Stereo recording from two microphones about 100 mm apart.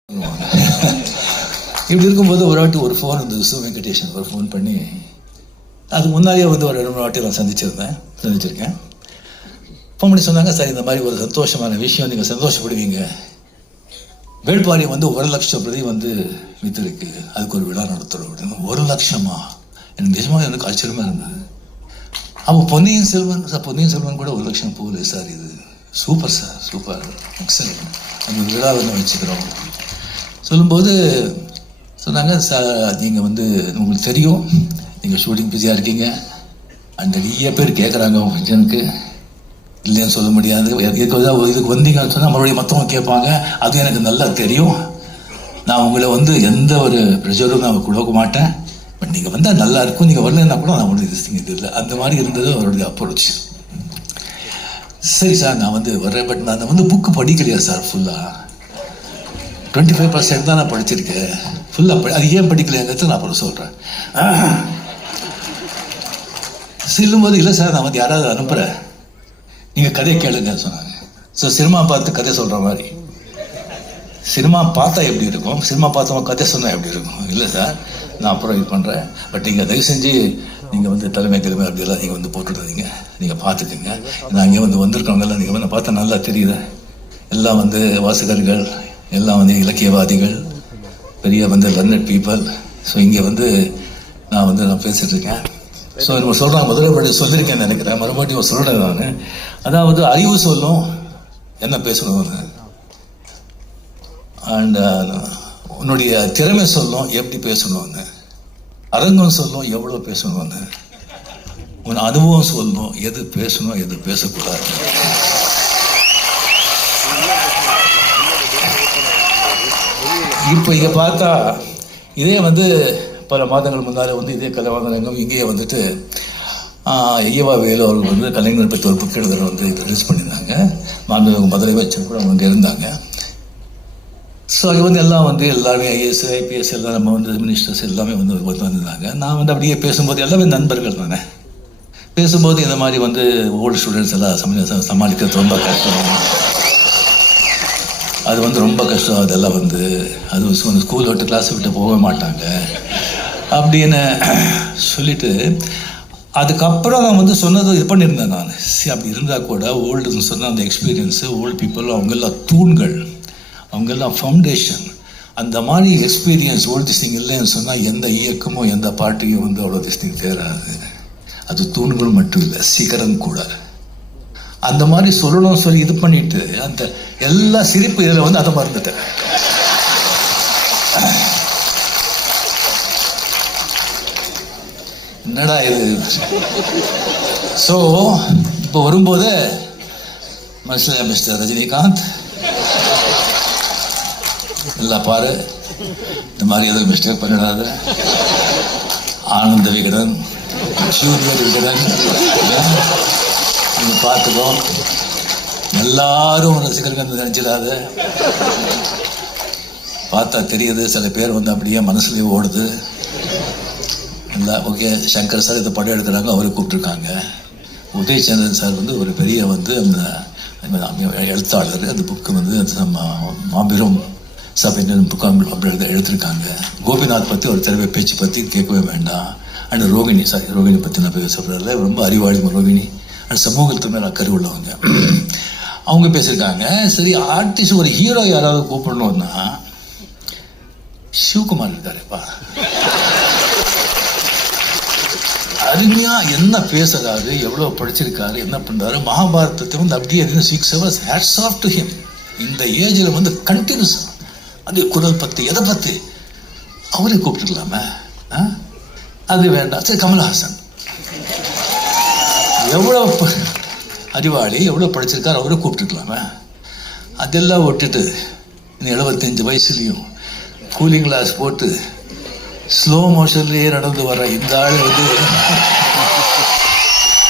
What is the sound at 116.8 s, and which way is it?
Splash, 25° right (ahead or behind).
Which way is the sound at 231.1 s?
45° right (ahead or behind).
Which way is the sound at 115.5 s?
40° right (ahead or behind).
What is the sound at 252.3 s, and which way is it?
Speech, 45° right (ahead or behind).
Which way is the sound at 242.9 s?
45° right (ahead or behind).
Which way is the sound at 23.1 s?
40° right (ahead or behind).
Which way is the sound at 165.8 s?
35° right (ahead or behind).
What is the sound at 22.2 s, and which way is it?
Speech, 35° right (ahead or behind).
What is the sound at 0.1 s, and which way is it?
A man's voice, 45° right (ahead or behind).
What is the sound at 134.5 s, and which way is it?
A man's voice, 30° right (ahead or behind).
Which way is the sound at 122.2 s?
45° right (ahead or behind).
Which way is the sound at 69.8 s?
40° right (ahead or behind).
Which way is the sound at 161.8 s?
10° right (ahead or behind).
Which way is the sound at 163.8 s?
25° right (ahead or behind).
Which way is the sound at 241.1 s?
45° right (ahead or behind).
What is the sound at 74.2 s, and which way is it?
A man's voice, 35° right (ahead or behind).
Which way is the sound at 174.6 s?
35° right (ahead or behind).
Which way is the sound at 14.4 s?
40° right (ahead or behind).